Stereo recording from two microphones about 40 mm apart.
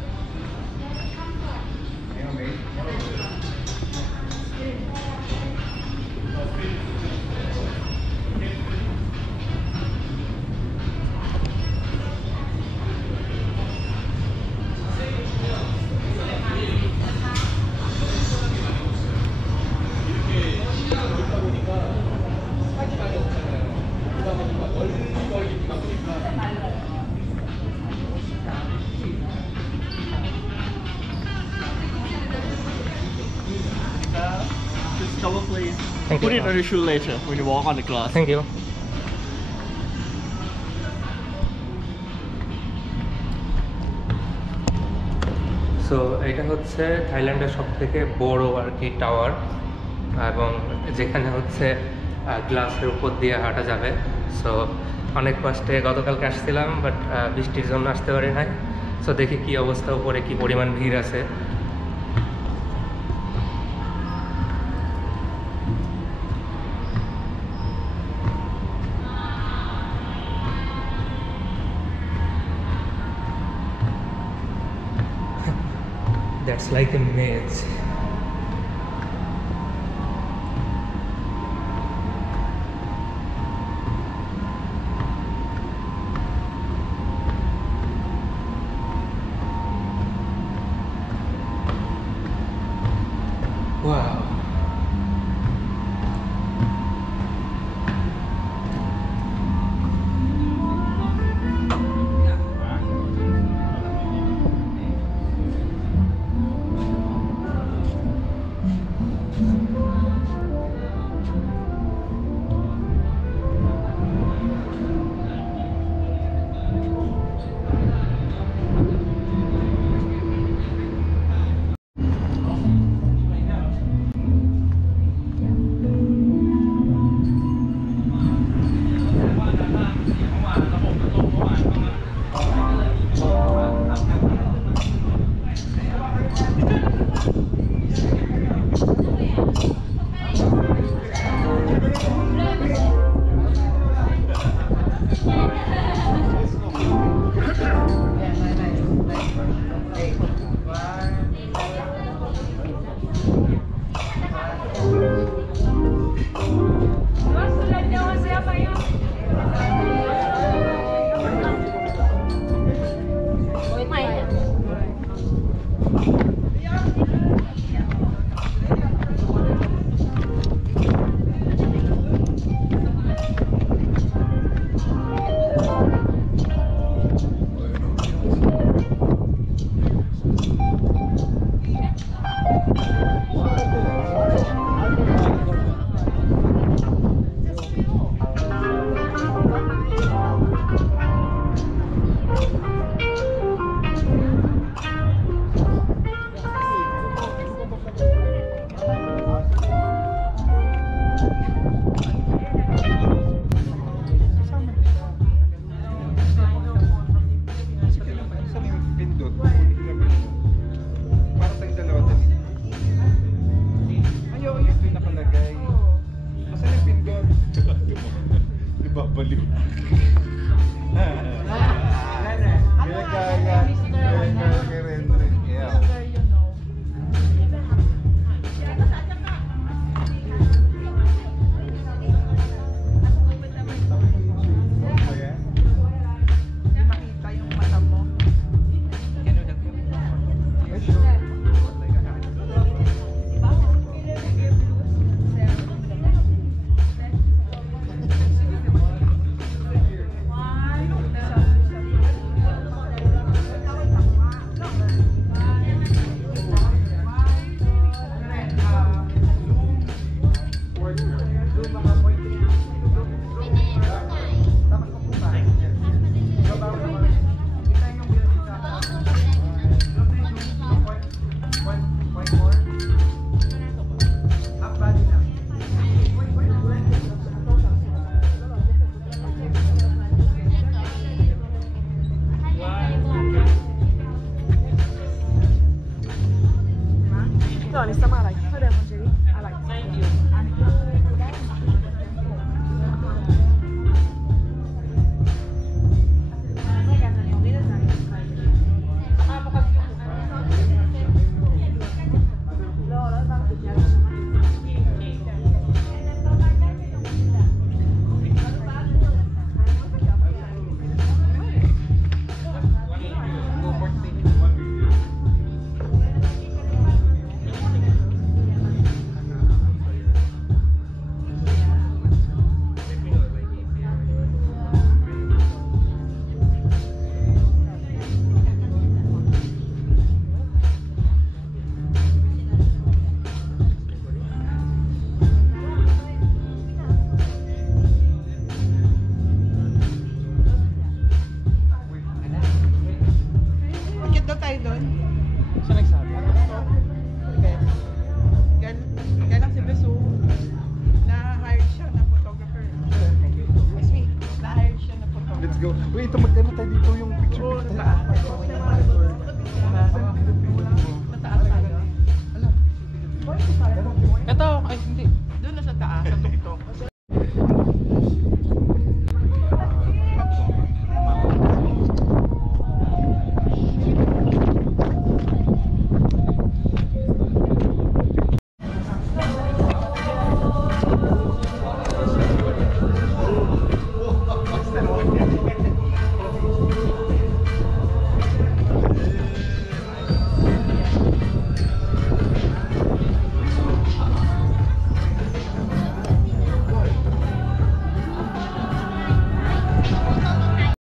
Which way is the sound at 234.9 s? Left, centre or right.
Left.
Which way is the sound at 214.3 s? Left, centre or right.
Centre.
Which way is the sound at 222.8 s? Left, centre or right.
Centre.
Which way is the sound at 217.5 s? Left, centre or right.
Centre.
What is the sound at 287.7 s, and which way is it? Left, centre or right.
Music, left.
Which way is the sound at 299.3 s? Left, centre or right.
Left.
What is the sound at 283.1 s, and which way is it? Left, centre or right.
Music, left.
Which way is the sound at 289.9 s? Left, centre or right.
Left.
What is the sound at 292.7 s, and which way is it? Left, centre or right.
Music, left.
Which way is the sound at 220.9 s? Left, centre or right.
Centre.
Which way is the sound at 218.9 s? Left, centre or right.
Centre.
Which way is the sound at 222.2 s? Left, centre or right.
Left.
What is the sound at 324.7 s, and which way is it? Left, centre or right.
Music, centre.